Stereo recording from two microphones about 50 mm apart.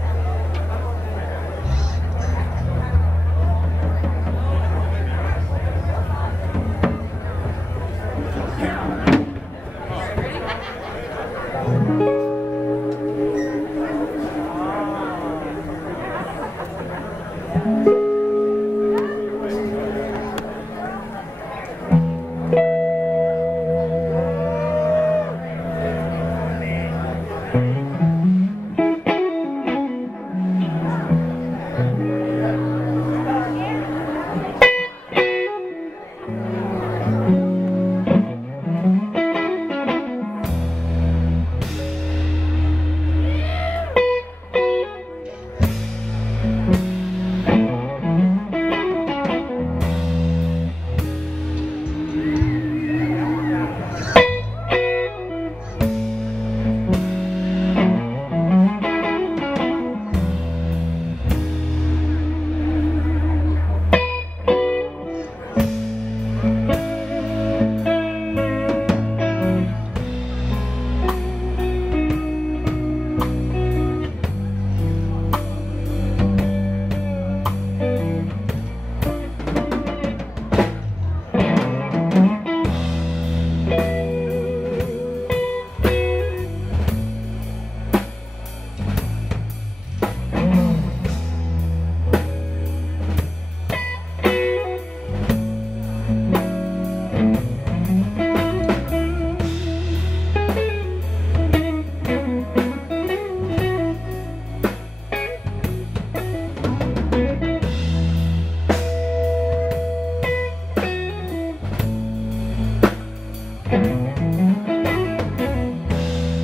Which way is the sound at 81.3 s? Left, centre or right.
Centre.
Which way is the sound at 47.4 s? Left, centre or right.
Centre.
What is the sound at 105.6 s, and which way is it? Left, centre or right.
Music, centre.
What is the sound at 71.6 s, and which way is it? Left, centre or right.
Music, centre.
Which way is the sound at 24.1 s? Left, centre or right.
Left.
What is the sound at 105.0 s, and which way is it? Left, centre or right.
Music, centre.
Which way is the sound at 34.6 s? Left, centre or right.
Centre.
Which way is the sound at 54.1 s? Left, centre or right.
Centre.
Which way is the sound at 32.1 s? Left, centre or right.
Left.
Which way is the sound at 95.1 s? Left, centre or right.
Centre.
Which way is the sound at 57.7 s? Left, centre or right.
Centre.